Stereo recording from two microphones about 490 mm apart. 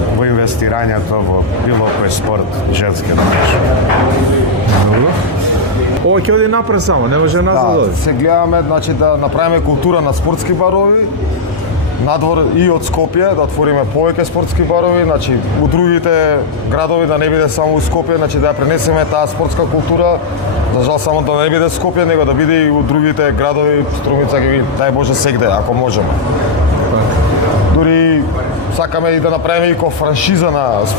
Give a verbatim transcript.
во инвестирањето во било кој спорт женски да Добро. Ова ќе оди напред само, не може назад да оди. Се гледаме, значи да направиме култура на спортски барови. Надвор и од Скопје да отвориме повеќе спортски барови, значи у другите градови да не биде само у Скопје, значи да ја пренесеме таа спортска култура. За жал само да не биде Скопје, него да биде и у другите градови, Струмица ги биде, дај Боже сегде, ако можеме. Дури сакаме и да направиме и ко франшиза на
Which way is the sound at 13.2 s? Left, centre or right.
Left.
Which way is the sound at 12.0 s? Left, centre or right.
Left.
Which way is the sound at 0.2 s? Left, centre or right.
Left.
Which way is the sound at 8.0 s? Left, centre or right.
Left.